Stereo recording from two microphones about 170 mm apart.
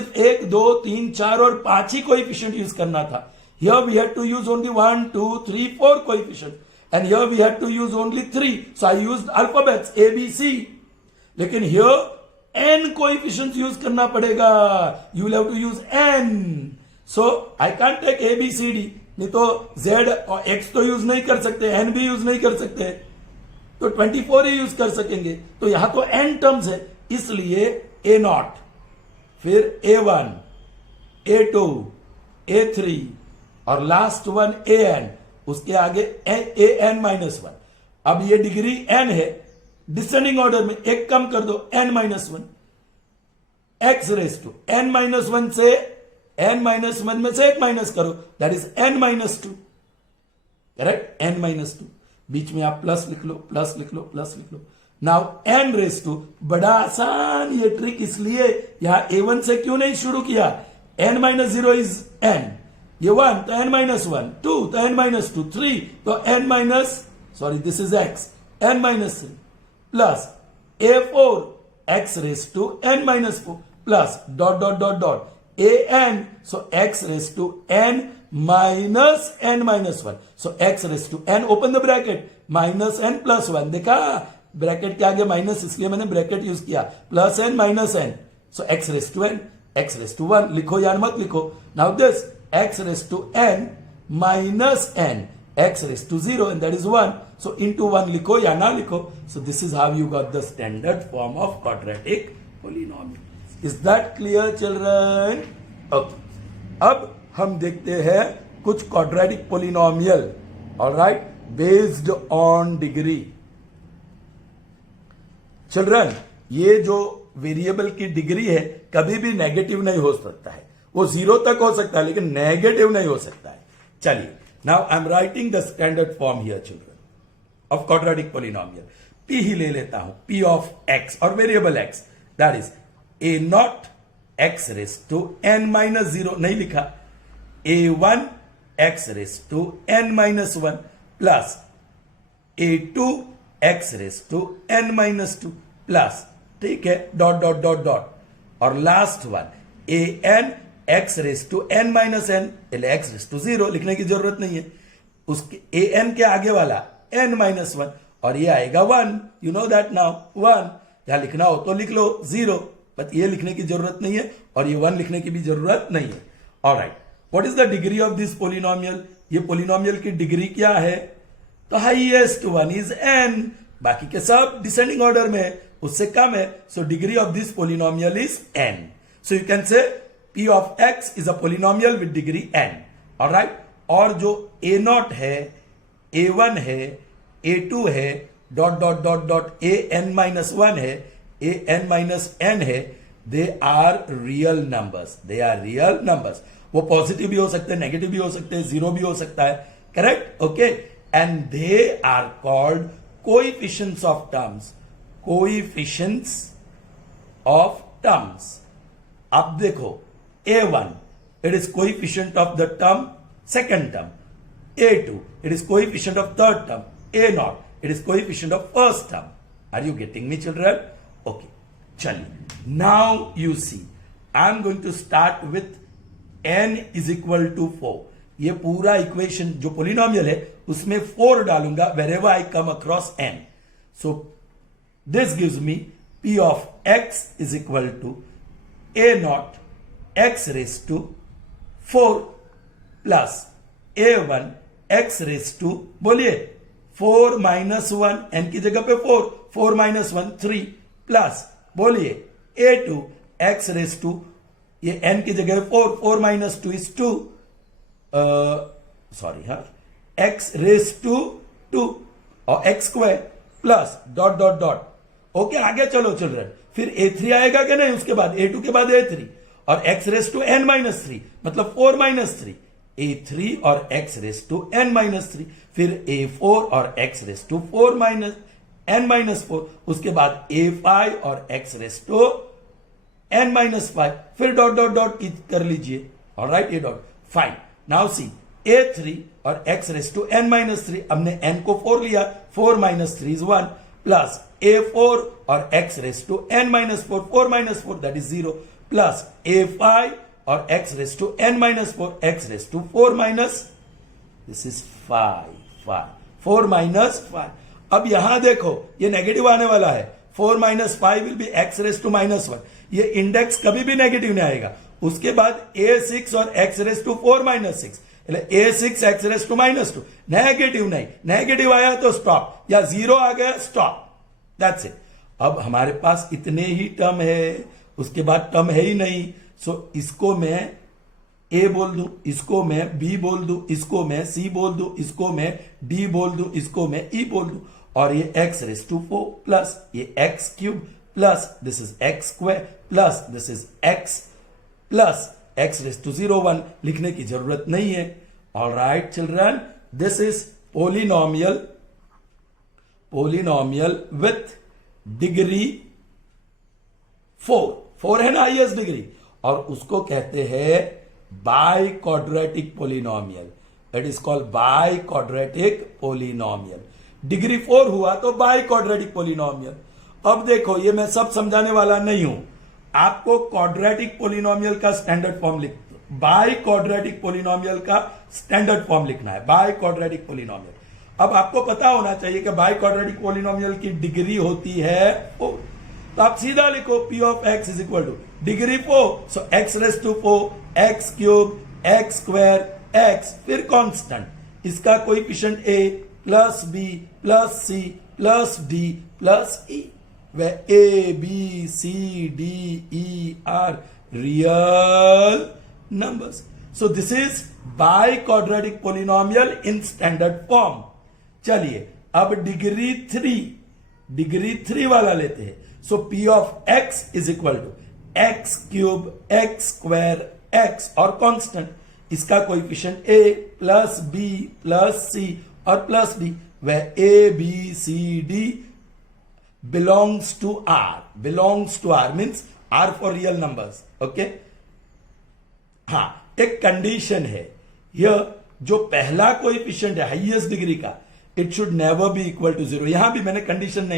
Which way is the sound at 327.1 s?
45° right (ahead or behind).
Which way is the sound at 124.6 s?
55° right (ahead or behind).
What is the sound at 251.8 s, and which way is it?
A man's voice, 55° right (ahead or behind).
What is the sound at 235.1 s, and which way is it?
A man's voice, 55° right (ahead or behind).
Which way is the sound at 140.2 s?
60° right (ahead or behind).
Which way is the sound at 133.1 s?
60° right (ahead or behind).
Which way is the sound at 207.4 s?
50° right (ahead or behind).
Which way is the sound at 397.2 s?
45° right (ahead or behind).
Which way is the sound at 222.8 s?
65° right (ahead or behind).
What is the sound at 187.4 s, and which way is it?
A man's voice, 55° right (ahead or behind).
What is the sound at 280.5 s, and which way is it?
Speech, 45° right (ahead or behind).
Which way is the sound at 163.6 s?
55° right (ahead or behind).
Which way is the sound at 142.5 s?
60° right (ahead or behind).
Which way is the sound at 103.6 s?
30° right (ahead or behind).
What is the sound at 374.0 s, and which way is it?
Speech, 55° right (ahead or behind).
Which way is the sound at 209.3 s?
55° right (ahead or behind).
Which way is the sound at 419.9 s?
50° right (ahead or behind).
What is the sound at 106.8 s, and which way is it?
Speech, 20° right (ahead or behind).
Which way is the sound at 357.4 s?
35° right (ahead or behind).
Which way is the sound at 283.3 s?
45° right (ahead or behind).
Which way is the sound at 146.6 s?
60° right (ahead or behind).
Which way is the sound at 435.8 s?
50° right (ahead or behind).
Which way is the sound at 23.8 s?
30° right (ahead or behind).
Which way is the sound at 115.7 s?
25° right (ahead or behind).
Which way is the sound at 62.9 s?
35° right (ahead or behind).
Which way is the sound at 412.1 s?
50° right (ahead or behind).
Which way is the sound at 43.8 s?
35° right (ahead or behind).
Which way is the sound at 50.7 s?
35° right (ahead or behind).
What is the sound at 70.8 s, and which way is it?
A man's voice, 30° right (ahead or behind).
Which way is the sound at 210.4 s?
50° right (ahead or behind).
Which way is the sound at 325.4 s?
50° right (ahead or behind).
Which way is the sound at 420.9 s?
45° right (ahead or behind).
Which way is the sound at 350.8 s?
50° right (ahead or behind).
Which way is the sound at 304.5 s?
40° right (ahead or behind).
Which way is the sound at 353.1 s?
40° right (ahead or behind).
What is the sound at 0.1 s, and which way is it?
Speech, 35° right (ahead or behind).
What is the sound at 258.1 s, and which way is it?
A man's voice, 50° right (ahead or behind).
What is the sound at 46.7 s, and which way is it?
A man's voice, 35° right (ahead or behind).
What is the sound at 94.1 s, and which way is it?
A man's voice, 30° right (ahead or behind).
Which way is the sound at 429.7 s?
45° right (ahead or behind).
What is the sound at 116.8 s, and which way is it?
Speech, 20° right (ahead or behind).